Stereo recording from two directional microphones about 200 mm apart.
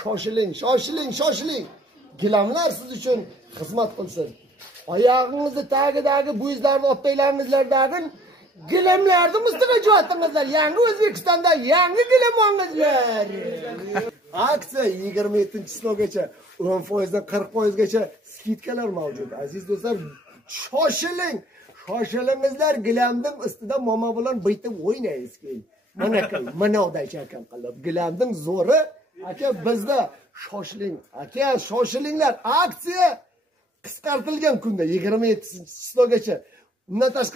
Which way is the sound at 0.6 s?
25° right (ahead or behind).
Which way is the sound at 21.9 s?
10° right (ahead or behind).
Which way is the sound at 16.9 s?
5° right (ahead or behind).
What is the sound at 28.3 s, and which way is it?
A man's voice, 15° right (ahead or behind).